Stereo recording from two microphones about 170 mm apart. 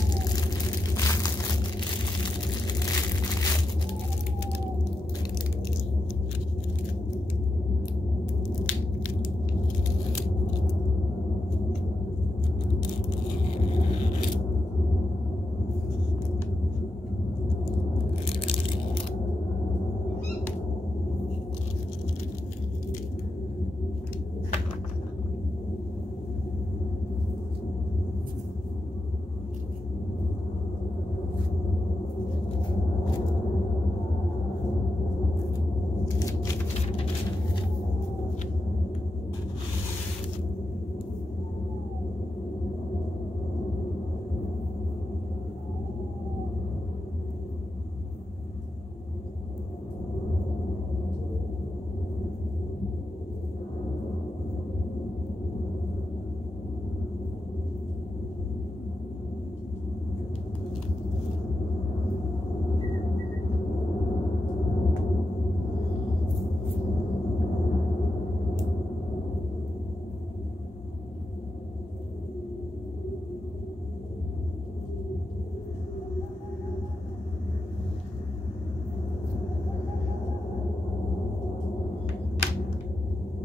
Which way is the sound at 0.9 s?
20° left (ahead or behind).